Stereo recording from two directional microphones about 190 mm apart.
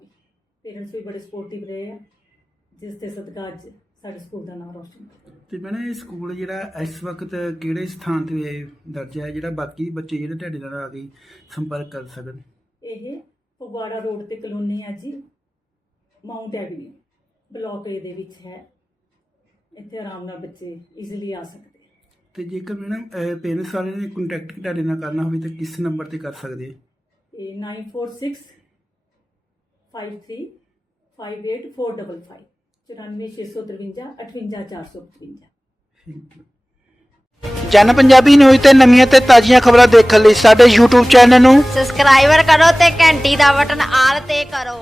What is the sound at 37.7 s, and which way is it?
A man's voice, centre (ahead or behind).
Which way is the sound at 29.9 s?
20° left (ahead or behind).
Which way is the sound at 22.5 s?
Centre (ahead or behind).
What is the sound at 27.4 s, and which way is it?
A woman's voice, 20° left (ahead or behind).